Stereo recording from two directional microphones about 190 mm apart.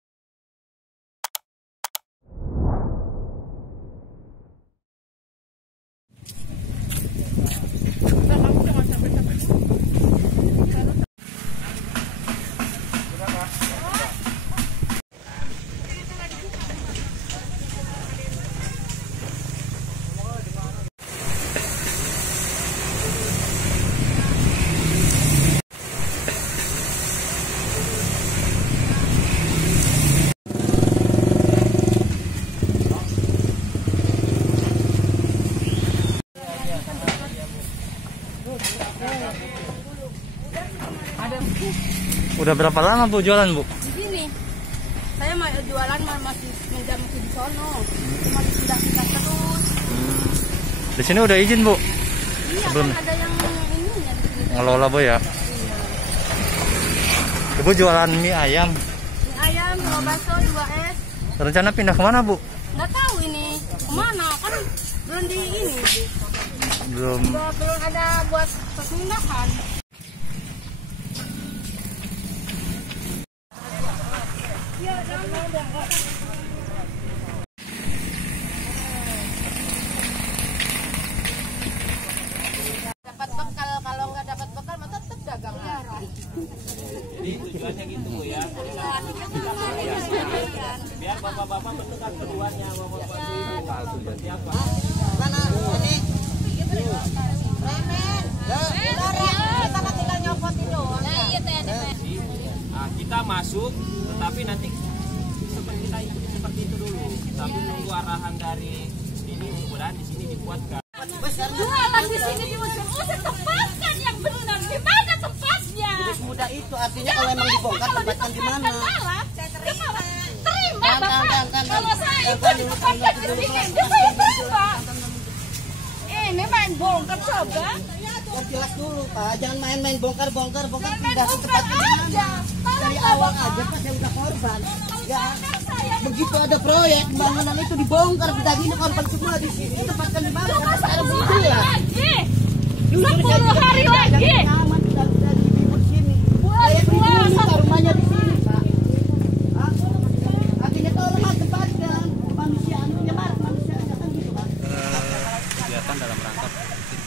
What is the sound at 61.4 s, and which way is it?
Speech, 10° left (ahead or behind).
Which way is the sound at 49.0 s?
45° left (ahead or behind).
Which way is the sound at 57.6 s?
10° left (ahead or behind).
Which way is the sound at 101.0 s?
10° left (ahead or behind).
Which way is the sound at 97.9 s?
10° left (ahead or behind).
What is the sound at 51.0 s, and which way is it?
Speech, 5° left (ahead or behind).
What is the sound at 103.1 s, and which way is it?
Vehicle, 5° left (ahead or behind).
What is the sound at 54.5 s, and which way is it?
Speech, centre (ahead or behind).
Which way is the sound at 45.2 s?
20° left (ahead or behind).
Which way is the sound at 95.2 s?
15° left (ahead or behind).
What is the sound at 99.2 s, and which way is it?
Vehicle, 10° right (ahead or behind).